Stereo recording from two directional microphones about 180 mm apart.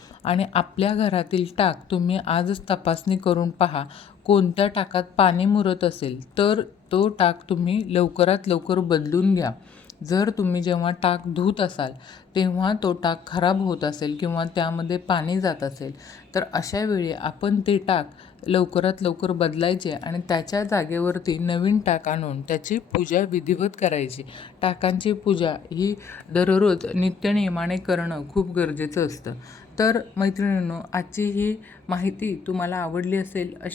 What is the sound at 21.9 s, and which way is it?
Speech, 40° left (ahead or behind).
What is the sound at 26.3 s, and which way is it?
Speech, 5° left (ahead or behind).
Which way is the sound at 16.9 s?
20° left (ahead or behind).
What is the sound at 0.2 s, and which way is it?
A woman's voice, 35° left (ahead or behind).